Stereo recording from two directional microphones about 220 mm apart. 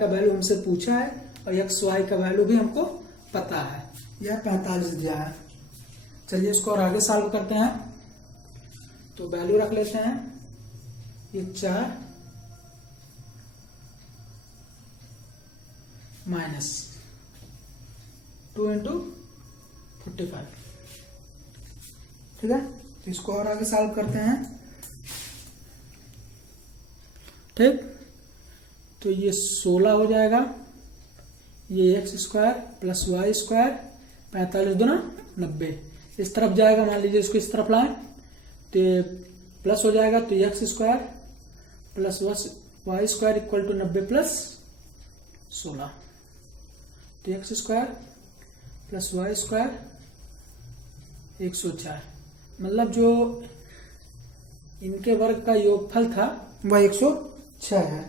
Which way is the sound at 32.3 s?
45° right (ahead or behind).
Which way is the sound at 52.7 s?
45° right (ahead or behind).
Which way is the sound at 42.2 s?
40° right (ahead or behind).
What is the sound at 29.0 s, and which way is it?
Speech, 45° right (ahead or behind).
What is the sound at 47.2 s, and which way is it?
Speech, 40° right (ahead or behind).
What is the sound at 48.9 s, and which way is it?
Speech, 45° right (ahead or behind).